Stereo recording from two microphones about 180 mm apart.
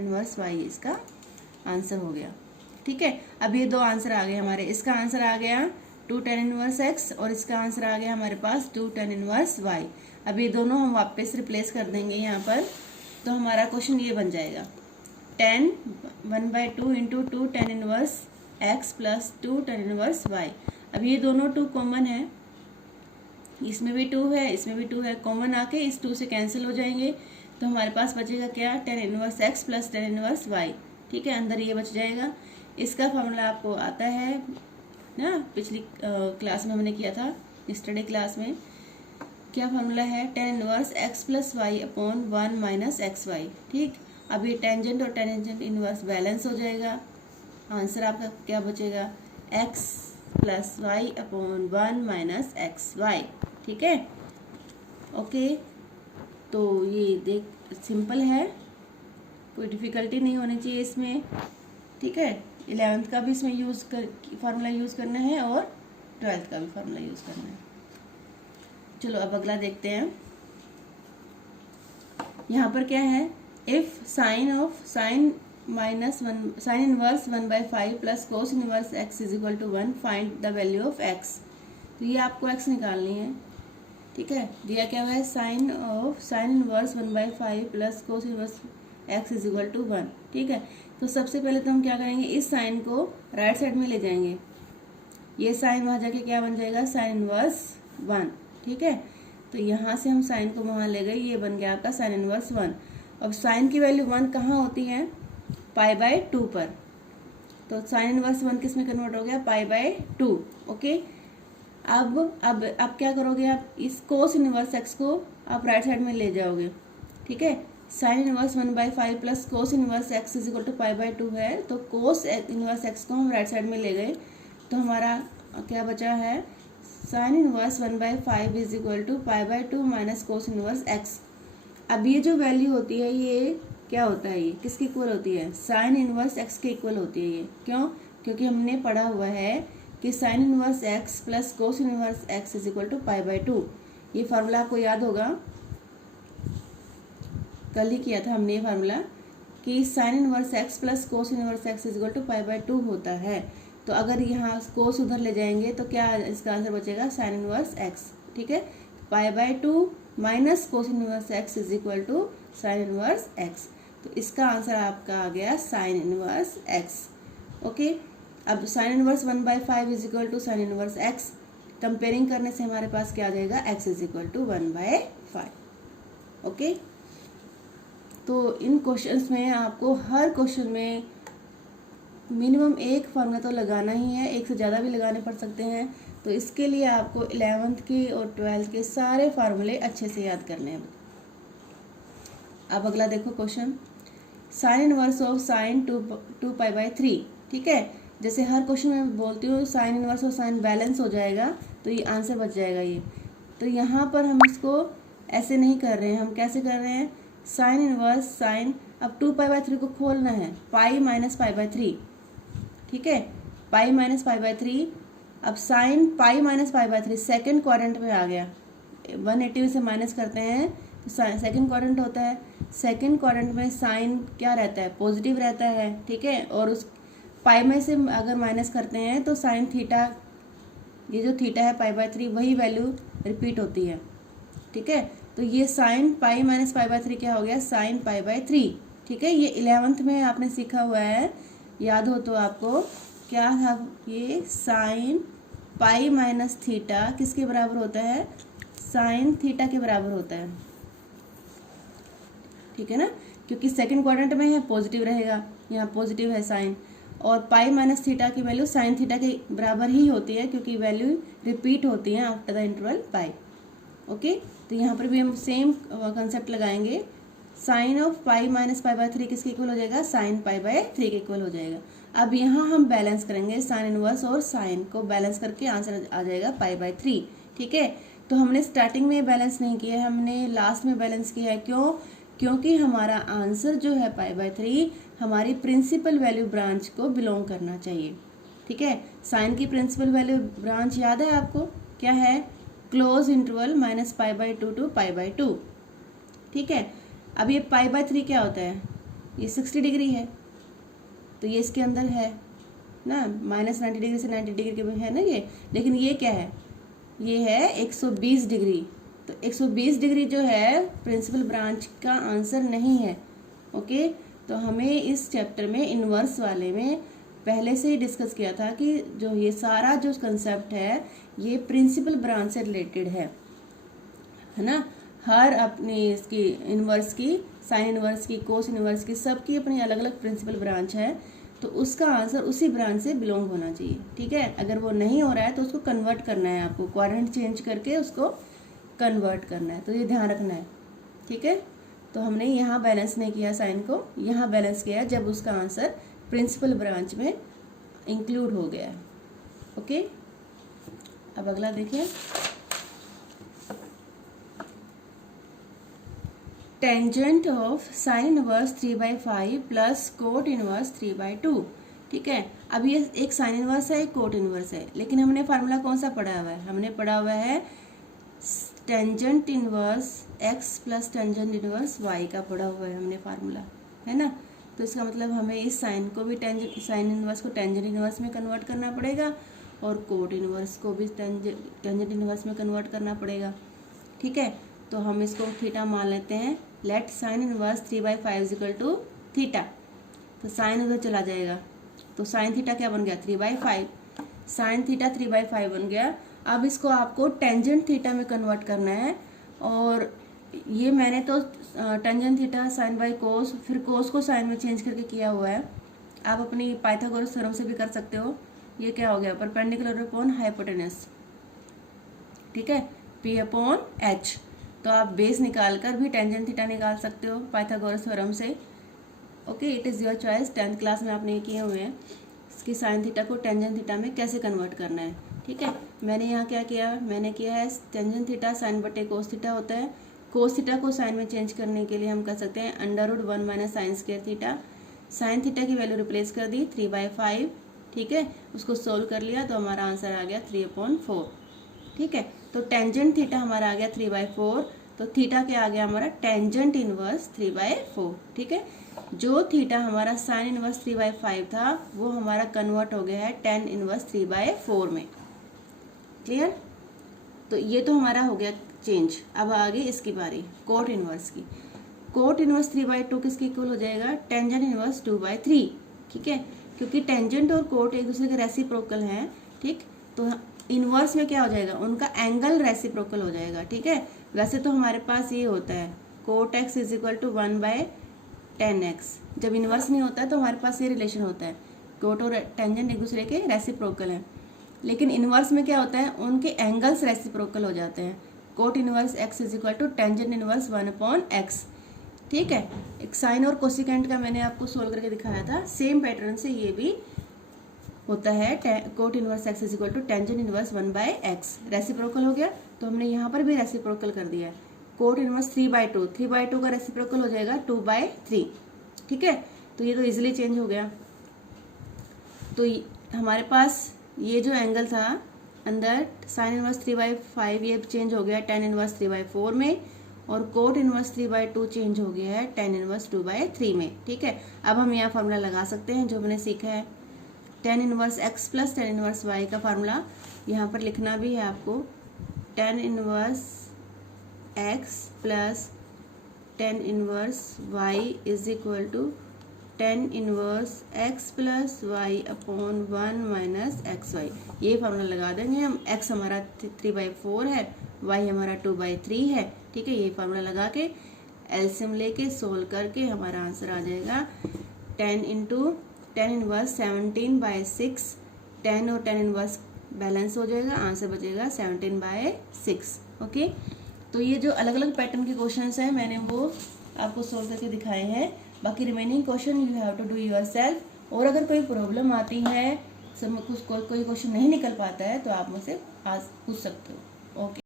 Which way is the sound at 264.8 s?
60° right (ahead or behind).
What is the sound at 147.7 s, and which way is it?
A woman's voice, 65° right (ahead or behind).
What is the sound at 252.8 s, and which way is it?
A woman's voice, 65° right (ahead or behind).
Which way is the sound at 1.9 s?
55° right (ahead or behind).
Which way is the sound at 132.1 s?
60° right (ahead or behind).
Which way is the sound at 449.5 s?
65° right (ahead or behind).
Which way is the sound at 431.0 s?
60° right (ahead or behind).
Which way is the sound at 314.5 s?
65° right (ahead or behind).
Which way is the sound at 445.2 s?
70° right (ahead or behind).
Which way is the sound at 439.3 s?
60° right (ahead or behind).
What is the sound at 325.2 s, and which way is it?
A woman's voice, 65° right (ahead or behind).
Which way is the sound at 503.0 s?
55° right (ahead or behind).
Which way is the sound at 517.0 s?
55° right (ahead or behind).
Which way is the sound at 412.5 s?
65° right (ahead or behind).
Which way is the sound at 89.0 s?
65° right (ahead or behind).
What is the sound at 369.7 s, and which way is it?
A woman's voice, 65° right (ahead or behind).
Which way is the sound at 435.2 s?
65° right (ahead or behind).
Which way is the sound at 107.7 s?
70° right (ahead or behind).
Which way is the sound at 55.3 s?
75° right (ahead or behind).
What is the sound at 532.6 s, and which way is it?
Speech, 65° right (ahead or behind).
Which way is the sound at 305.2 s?
60° right (ahead or behind).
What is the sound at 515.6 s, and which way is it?
A woman's voice, 65° right (ahead or behind).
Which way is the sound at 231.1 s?
60° right (ahead or behind).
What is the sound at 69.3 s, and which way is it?
A woman's voice, 60° right (ahead or behind).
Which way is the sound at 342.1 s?
65° right (ahead or behind).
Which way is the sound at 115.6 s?
65° right (ahead or behind).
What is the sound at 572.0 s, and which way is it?
A woman's voice, 60° right (ahead or behind).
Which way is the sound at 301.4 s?
55° right (ahead or behind).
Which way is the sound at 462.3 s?
60° right (ahead or behind).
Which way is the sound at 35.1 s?
90° right.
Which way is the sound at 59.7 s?
85° right.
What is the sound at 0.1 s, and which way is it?
A woman's voice, 55° right (ahead or behind).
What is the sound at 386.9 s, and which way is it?
A woman's voice, 60° right (ahead or behind).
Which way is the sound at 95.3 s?
70° right (ahead or behind).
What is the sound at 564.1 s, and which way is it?
A woman's voice, 60° right (ahead or behind).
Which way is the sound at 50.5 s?
85° right.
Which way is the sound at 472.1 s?
55° right (ahead or behind).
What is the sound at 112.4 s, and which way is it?
A woman's voice, 65° right (ahead or behind).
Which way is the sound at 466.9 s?
60° right (ahead or behind).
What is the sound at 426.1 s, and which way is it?
Speech, 55° right (ahead or behind).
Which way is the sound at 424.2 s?
55° right (ahead or behind).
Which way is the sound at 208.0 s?
65° right (ahead or behind).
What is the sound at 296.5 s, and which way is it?
A woman's voice, 55° right (ahead or behind).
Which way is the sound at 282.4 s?
60° right (ahead or behind).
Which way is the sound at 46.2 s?
75° right (ahead or behind).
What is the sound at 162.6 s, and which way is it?
A woman's voice, 60° right (ahead or behind).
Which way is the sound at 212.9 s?
65° right (ahead or behind).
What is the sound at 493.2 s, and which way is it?
A woman's voice, 70° right (ahead or behind).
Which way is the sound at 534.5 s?
60° right (ahead or behind).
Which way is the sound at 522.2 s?
60° right (ahead or behind).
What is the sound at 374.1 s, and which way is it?
A woman's voice, 60° right (ahead or behind).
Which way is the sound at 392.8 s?
65° right (ahead or behind).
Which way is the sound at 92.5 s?
65° right (ahead or behind).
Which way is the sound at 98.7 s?
70° right (ahead or behind).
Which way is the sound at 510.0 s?
55° right (ahead or behind).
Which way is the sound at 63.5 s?
90° right.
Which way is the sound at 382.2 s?
55° right (ahead or behind).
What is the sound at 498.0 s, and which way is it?
A woman's voice, 60° right (ahead or behind).